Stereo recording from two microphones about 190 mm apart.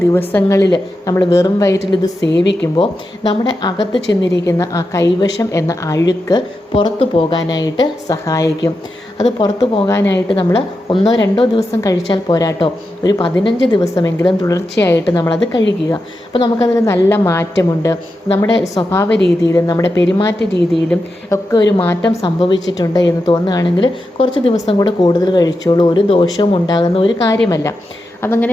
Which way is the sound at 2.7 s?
25° left (ahead or behind).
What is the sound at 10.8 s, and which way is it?
A woman's voice, 25° left (ahead or behind).